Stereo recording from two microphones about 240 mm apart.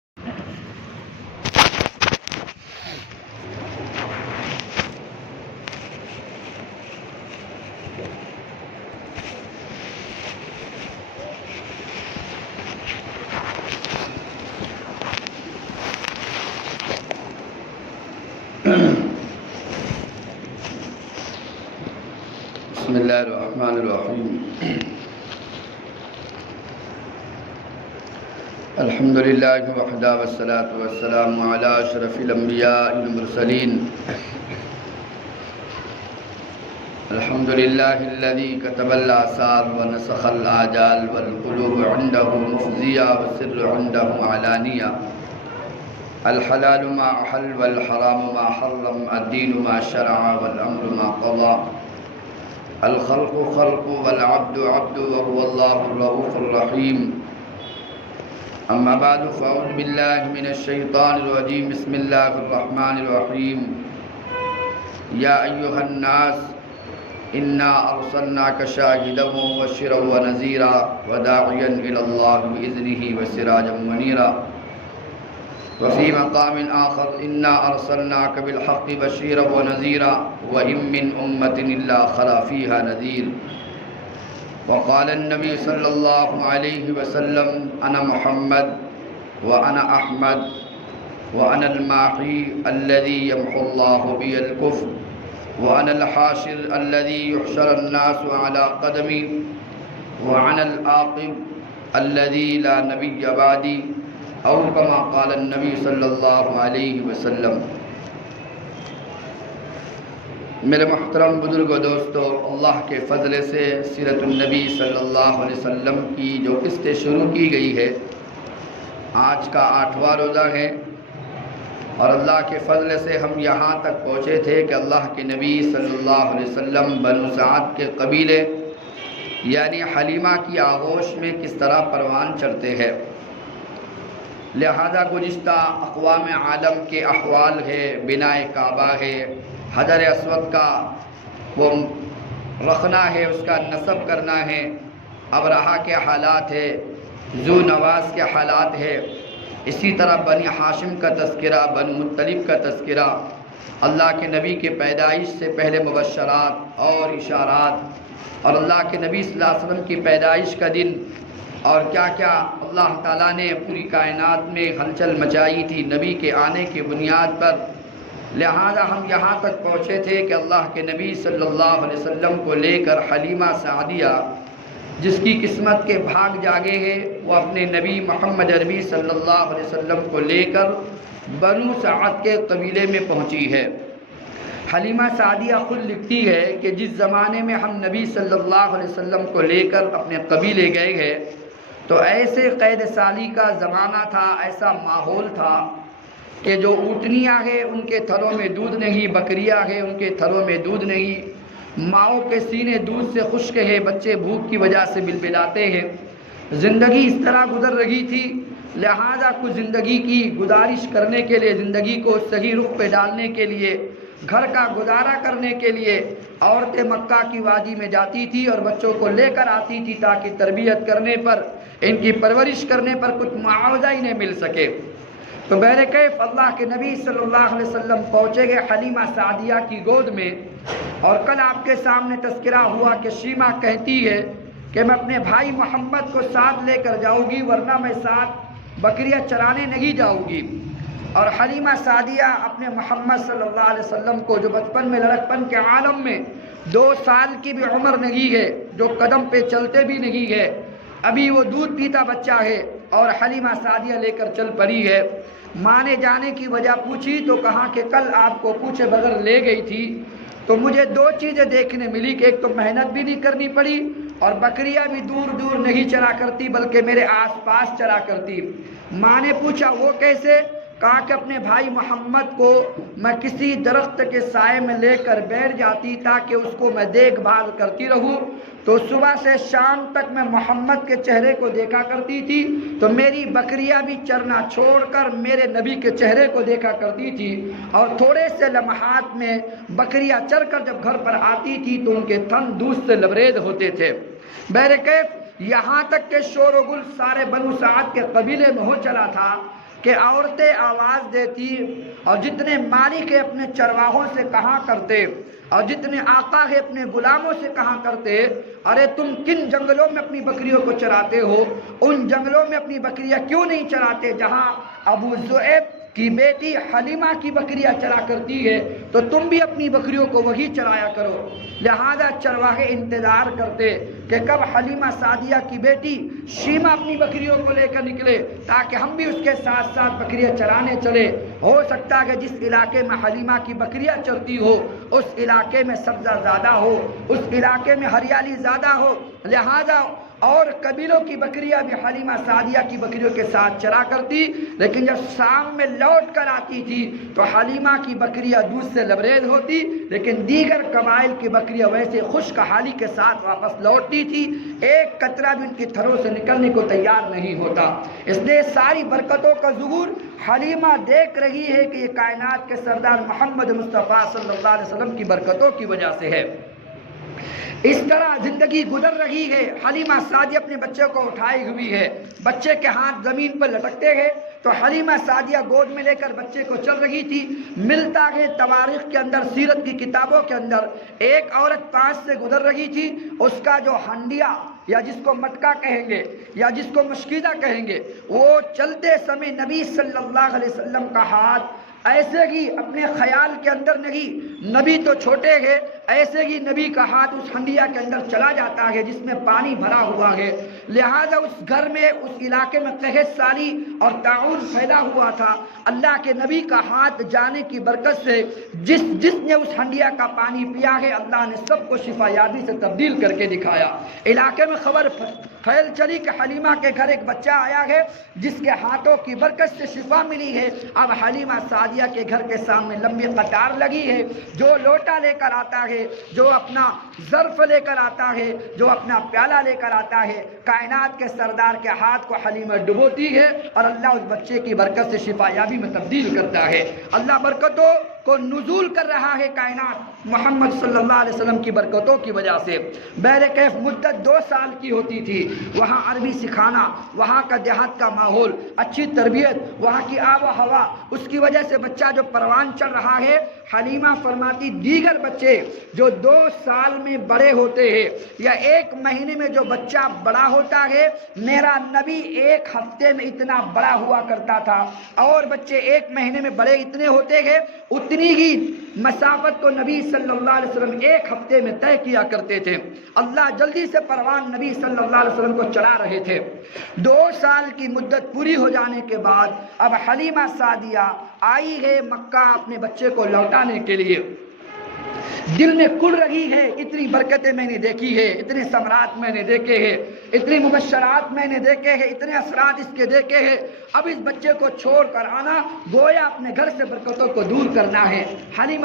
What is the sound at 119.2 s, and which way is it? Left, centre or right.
A man's voice, right.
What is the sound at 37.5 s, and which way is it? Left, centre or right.
A man's voice, right.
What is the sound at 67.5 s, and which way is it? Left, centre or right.
A man's voice, right.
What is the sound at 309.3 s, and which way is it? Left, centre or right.
A man's voice, right.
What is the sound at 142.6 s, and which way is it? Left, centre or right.
A man's voice, right.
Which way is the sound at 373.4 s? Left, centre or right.
Right.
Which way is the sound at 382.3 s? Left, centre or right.
Right.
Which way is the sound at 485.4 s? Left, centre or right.
Right.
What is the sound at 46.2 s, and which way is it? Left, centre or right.
A man's voice, right.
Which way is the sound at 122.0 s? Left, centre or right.
Right.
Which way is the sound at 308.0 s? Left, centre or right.
Right.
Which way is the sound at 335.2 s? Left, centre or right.
Right.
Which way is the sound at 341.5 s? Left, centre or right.
Right.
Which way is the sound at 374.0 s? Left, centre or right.
Right.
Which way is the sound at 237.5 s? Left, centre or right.
Right.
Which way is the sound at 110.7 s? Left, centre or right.
Right.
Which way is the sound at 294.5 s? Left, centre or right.
Right.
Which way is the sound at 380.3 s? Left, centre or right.
Right.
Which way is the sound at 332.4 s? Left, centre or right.
Right.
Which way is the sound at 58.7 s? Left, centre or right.
Right.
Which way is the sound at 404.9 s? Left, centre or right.
Right.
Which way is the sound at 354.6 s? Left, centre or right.
Right.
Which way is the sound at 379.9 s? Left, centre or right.
Right.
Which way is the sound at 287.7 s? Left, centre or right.
Right.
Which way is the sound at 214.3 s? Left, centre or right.
Right.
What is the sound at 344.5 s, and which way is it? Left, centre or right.
A man's voice, right.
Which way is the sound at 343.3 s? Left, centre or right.
Right.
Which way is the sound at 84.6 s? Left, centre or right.
Right.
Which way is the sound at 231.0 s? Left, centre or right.
Right.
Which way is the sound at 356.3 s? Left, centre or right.
Right.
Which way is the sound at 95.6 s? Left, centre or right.
Right.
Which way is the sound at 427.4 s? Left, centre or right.
Right.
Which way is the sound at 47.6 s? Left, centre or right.
Right.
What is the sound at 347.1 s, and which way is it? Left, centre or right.
A man's voice, right.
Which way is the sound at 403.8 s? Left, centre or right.
Right.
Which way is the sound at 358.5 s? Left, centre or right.
Right.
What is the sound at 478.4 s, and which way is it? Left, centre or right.
A man's voice, right.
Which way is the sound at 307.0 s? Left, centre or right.
Right.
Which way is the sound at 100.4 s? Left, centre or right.
Right.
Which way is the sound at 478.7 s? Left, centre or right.
Right.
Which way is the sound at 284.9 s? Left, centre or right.
Right.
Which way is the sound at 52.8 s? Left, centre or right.
Right.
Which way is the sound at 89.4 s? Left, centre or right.
Right.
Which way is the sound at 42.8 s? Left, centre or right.
Right.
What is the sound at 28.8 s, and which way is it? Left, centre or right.
A man's voice, right.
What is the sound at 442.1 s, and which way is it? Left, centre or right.
A man's voice, right.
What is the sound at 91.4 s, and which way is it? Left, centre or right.
A man's voice, right.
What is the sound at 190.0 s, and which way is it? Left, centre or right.
A man's voice, right.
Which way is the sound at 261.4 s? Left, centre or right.
Right.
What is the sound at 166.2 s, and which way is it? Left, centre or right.
A man's voice, right.